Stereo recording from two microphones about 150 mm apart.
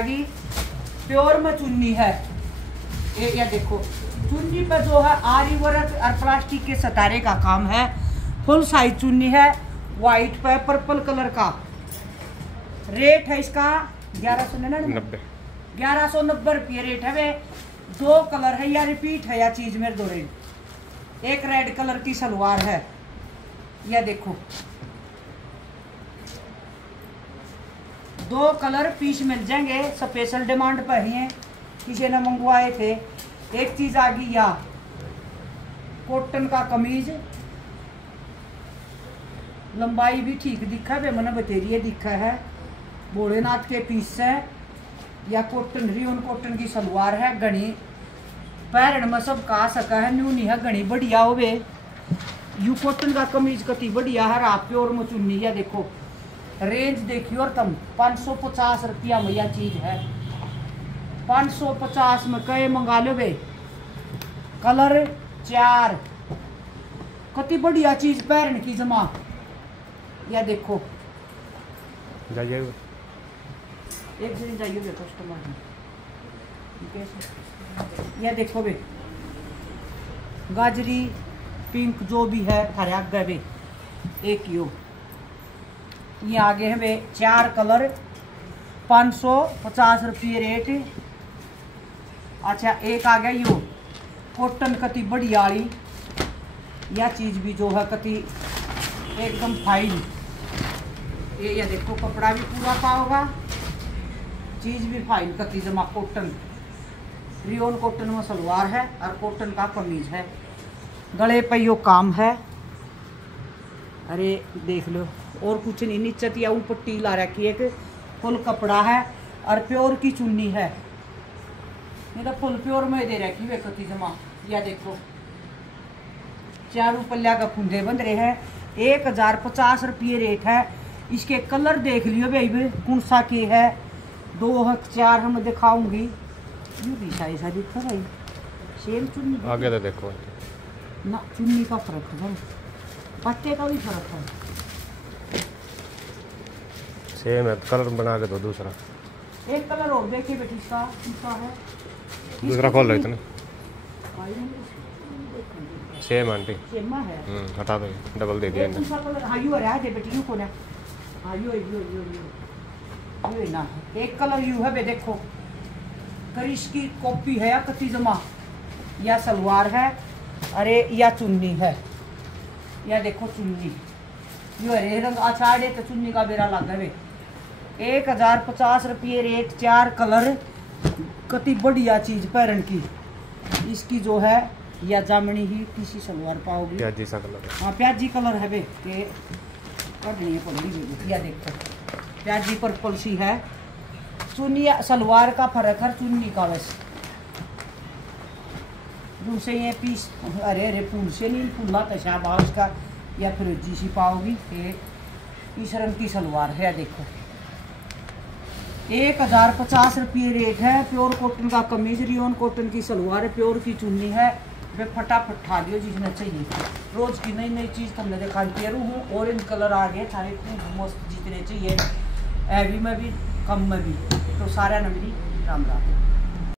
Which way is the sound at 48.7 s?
10° right (ahead or behind).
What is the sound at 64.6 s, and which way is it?
A woman's voice, 15° right (ahead or behind).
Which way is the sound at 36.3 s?
10° right (ahead or behind).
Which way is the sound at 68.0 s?
20° right (ahead or behind).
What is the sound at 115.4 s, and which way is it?
Speech, centre (ahead or behind).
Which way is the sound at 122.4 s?
15° right (ahead or behind).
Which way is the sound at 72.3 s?
20° right (ahead or behind).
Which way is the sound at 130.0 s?
15° right (ahead or behind).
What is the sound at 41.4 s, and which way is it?
A woman's voice, 20° right (ahead or behind).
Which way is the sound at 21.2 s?
15° right (ahead or behind).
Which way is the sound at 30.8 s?
20° right (ahead or behind).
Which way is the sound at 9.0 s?
10° right (ahead or behind).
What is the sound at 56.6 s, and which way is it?
A woman's voice, 5° right (ahead or behind).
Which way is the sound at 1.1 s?
5° right (ahead or behind).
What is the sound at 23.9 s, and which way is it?
A woman's voice, 15° right (ahead or behind).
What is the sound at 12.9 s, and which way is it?
A woman's voice, 15° right (ahead or behind).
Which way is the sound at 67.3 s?
15° right (ahead or behind).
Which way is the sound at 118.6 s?
5° right (ahead or behind).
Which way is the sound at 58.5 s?
25° right (ahead or behind).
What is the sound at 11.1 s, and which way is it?
A woman's voice, 5° right (ahead or behind).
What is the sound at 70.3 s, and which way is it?
Speech, 20° right (ahead or behind).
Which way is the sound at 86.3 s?
10° right (ahead or behind).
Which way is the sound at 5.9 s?
10° right (ahead or behind).